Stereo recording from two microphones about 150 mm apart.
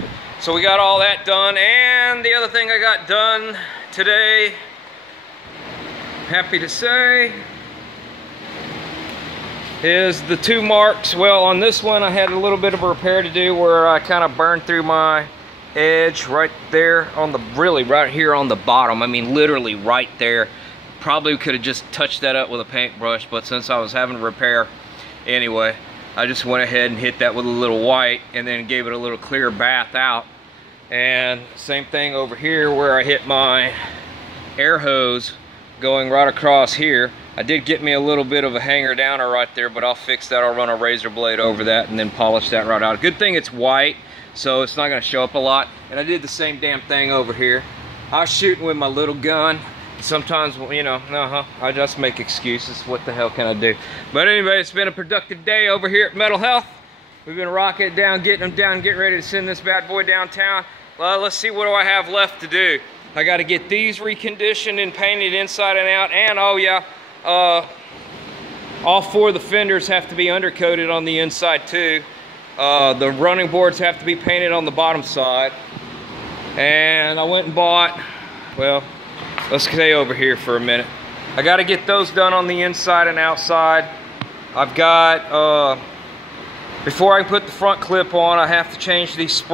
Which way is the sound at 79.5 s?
Centre (ahead or behind).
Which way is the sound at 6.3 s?
5° right (ahead or behind).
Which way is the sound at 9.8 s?
5° right (ahead or behind).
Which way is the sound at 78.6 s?
10° right (ahead or behind).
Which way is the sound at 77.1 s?
30° left (ahead or behind).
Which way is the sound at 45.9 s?
25° right (ahead or behind).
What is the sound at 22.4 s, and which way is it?
Speech, centre (ahead or behind).